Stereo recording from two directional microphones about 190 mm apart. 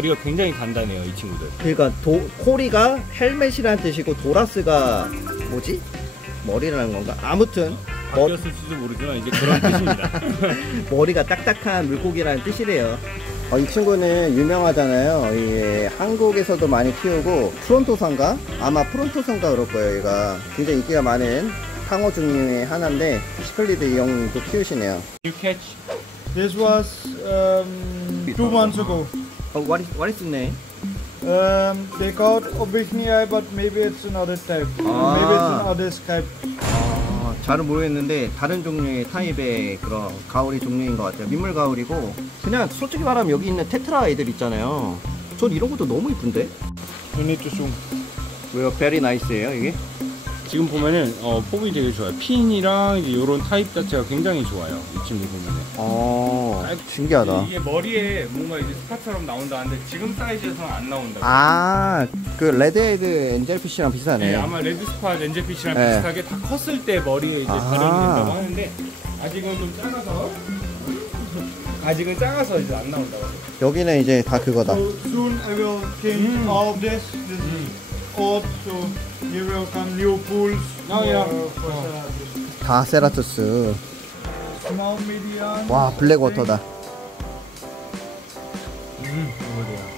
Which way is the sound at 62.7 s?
30° right (ahead or behind).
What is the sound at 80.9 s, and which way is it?
Speech, 20° right (ahead or behind).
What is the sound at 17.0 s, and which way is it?
Speech, 5° left (ahead or behind).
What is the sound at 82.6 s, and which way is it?
Speech, 20° right (ahead or behind).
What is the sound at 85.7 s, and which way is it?
Speech, 25° right (ahead or behind).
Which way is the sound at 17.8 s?
20° left (ahead or behind).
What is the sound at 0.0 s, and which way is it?
Speech, 45° right (ahead or behind).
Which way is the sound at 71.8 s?
55° right (ahead or behind).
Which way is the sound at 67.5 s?
30° right (ahead or behind).